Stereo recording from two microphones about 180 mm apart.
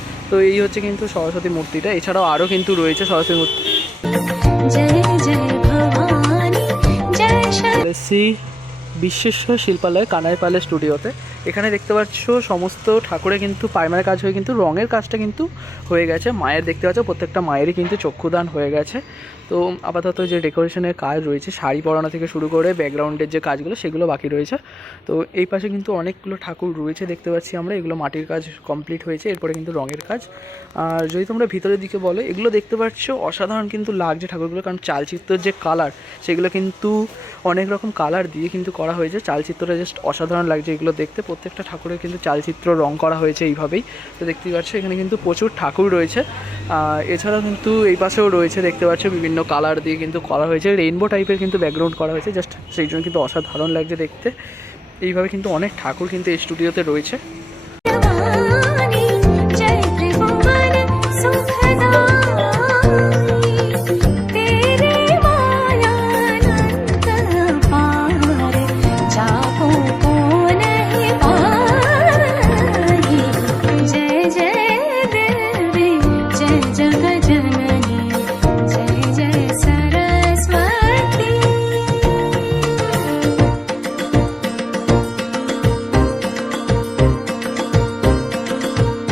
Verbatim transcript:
তো এই হচ্ছে কিন্তু সরস্বতী মূর্তিটা। এছাড়াও আরও কিন্তু রয়েছে সরস্বতী মূর্তি। বিশ্বেশ্বর শিল্পালয় কানাইপালে স্টুডিওতে এখানে দেখতে পাচ্ছ সমস্ত ঠাকুরের কিন্তু প্রাইমারি কাজ হয়ে কিন্তু রঙের কাজটা কিন্তু হয়ে গেছে। মায়ের দেখতে পাচ্ছ প্রত্যেকটা মায়েরই কিন্তু চক্ষুদান হয়ে গেছে। তো আপাতত যে ডেকোরেশনের কাজ রয়েছে শাড়ি পরানো থেকে শুরু করে ব্যাকগ্রাউন্ডের যে কাজগুলো সেগুলো বাকি রয়েছে। তো এই পাশে কিন্তু অনেকগুলো ঠাকুর রয়েছে দেখতে পাচ্ছি আমরা, এগুলো মাটির কাজ কমপ্লিট হয়েছে, এরপরে কিন্তু রঙের কাজ। আর যদি তোমরা ভিতরের দিকে বলো এগুলো দেখতে পাচ্ছ অসাধারণ কিন্তু লাগছে ঠাকুরগুলো, কারণ চালচিত্রের যে কালার সেগুলো কিন্তু অনেক রকম কালার দিয়ে কিন্তু করা হয়েছে। চালচিত্রটা জাস্ট অসাধারণ লাগছে এগুলো দেখতে। প্রত্যেকটা ঠাকুরের কিন্তু চালচিত্র রং করা হয়েছে এইভাবেই। তো দেখতেই পাচ্ছ এখানে কিন্তু প্রচুর ঠাকুর রয়েছে। এছাড়াও কিন্তু এই পাশেও রয়েছে দেখতে পাচ্ছ বিভিন্ন কালার দিয়ে কিন্তু করা হয়েছে, রেইনবো টাইপের কিন্তু ব্যাকগ্রাউন্ড করা হয়েছে, জাস্ট সেই জন্য কিন্তু অসাধারণ লাগছে দেখতে। এইভাবে কিন্তু অনেক ঠাকুর কিন্তু এই স্টুডিওতে রয়েছে।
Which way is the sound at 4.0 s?
Centre (ahead or behind).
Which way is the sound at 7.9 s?
40° right (ahead or behind).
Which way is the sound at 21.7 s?
Centre (ahead or behind).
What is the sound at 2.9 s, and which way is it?
Speech, 10° right (ahead or behind).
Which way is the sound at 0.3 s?
Centre (ahead or behind).